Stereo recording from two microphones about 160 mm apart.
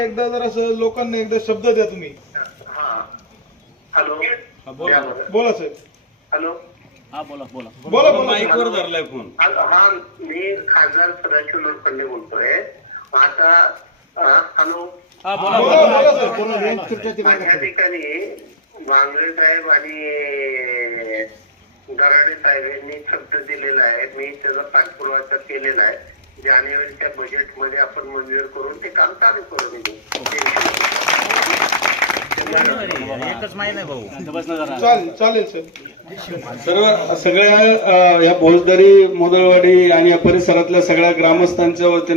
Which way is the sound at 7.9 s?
60° left (ahead or behind).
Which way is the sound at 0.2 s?
50° left (ahead or behind).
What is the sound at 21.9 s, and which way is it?
A man's voice, 55° left (ahead or behind).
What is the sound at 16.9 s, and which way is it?
A man's voice, 50° left (ahead or behind).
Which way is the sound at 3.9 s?
50° left (ahead or behind).